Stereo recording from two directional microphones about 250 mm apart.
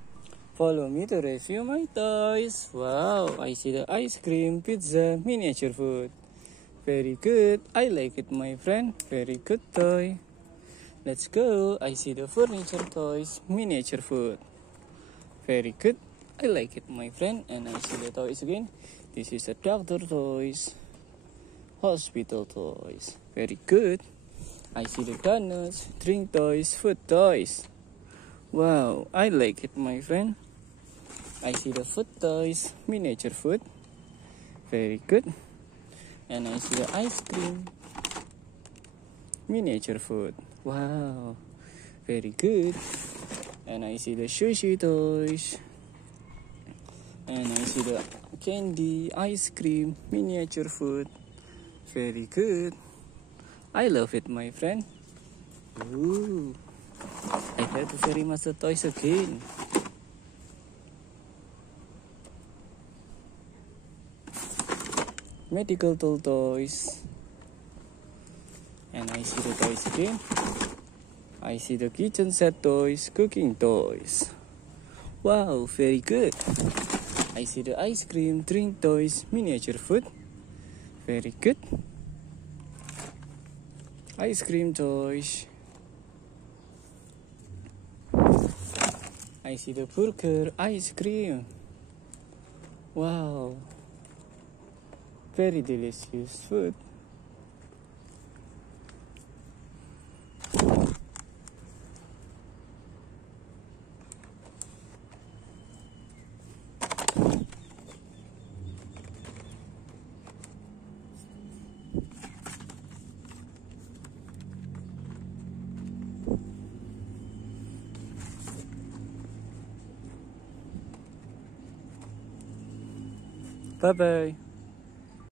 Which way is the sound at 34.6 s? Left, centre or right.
Right.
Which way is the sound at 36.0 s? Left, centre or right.
Right.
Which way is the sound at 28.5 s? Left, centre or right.
Right.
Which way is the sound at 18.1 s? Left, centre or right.
Centre.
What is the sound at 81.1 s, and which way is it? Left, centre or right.
Speech, right.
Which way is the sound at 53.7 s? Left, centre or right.
Right.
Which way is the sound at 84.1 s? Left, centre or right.
Right.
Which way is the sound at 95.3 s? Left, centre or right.
Right.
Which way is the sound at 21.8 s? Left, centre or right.
Right.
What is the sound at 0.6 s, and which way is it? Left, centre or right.
Speech, centre.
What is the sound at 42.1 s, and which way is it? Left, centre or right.
Speech, right.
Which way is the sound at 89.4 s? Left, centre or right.
Right.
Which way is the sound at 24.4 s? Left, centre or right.
Right.